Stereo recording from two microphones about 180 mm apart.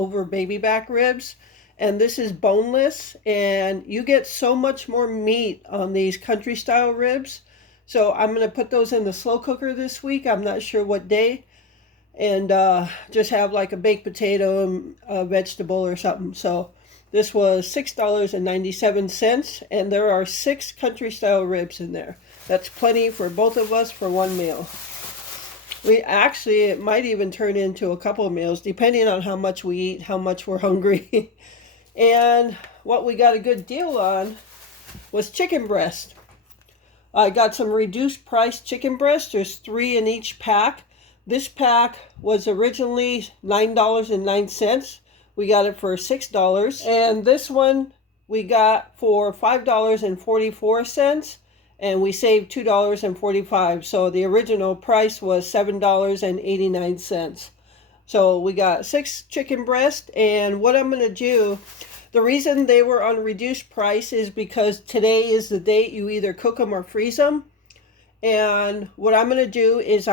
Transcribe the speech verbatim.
over baby back ribs, and this is boneless, and you get so much more meat on these country style ribs. So I'm going to put those in the slow cooker this week. I'm not sure what day. And uh, just have like a baked potato and a vegetable or something. So this was six dollars and ninety-seven cents. And there are six country style ribs in there. That's plenty for both of us for one meal. We actually, it might even turn into a couple of meals, depending on how much we eat, how much we're hungry. And what we got a good deal on was chicken breast. I got some reduced price chicken breast. There's three in each pack. This pack was originally nine dollars and nine cents. We got it for six dollars. And this one we got for five dollars and forty-four cents. And we saved two dollars and forty-five cents. So the original price was seven dollars and eighty-nine cents. So we got six chicken breast. And what I'm going to do, the reason they were on reduced price is because today is the date you either cook them or freeze them. And what I'm going to do is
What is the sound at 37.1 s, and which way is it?
Speech, 35° left (ahead or behind).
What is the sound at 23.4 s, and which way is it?
Speech, 50° left (ahead or behind).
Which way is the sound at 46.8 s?
30° left (ahead or behind).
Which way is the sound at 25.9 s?
50° left (ahead or behind).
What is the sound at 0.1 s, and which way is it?
Speech, 45° left (ahead or behind).